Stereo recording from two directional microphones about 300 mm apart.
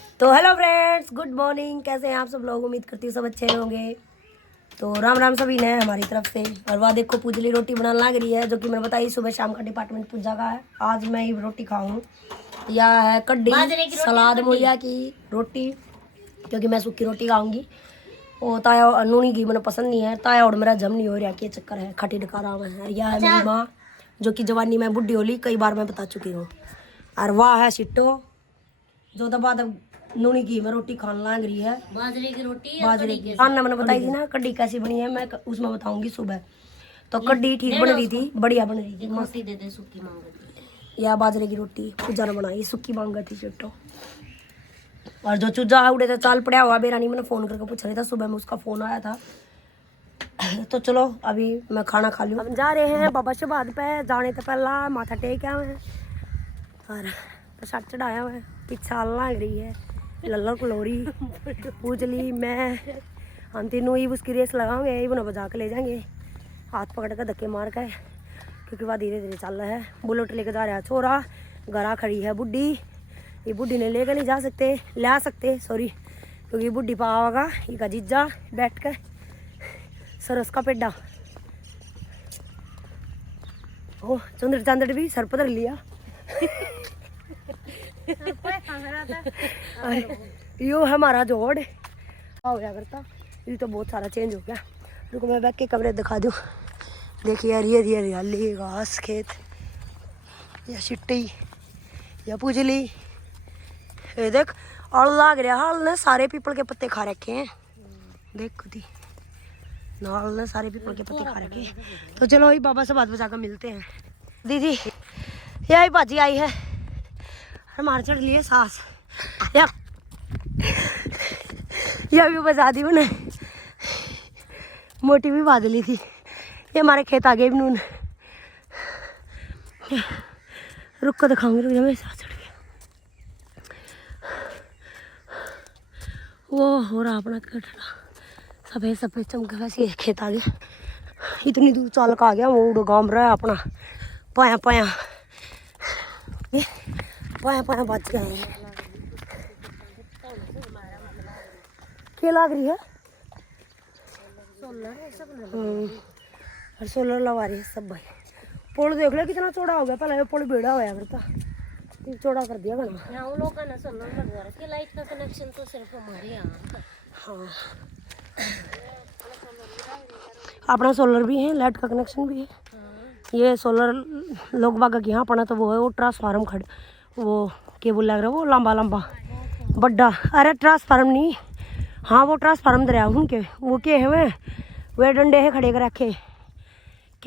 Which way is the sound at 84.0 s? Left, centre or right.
Centre.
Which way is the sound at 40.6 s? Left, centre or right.
Centre.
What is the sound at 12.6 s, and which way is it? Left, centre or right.
Speech, centre.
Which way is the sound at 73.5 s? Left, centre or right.
Centre.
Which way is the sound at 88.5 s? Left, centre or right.
Centre.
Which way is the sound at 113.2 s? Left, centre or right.
Centre.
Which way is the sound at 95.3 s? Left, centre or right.
Right.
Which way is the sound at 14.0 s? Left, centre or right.
Centre.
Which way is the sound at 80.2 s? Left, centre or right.
Centre.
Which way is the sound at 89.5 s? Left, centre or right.
Centre.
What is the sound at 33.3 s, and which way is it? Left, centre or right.
A woman's voice, centre.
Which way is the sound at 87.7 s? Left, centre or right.
Right.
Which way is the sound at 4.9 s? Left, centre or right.
Centre.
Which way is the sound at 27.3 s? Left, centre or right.
Left.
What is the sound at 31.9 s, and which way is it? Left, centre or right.
A woman's voice, left.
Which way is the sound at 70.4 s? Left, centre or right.
Centre.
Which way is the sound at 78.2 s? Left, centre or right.
Centre.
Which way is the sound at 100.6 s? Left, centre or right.
Centre.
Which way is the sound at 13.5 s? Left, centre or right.
Centre.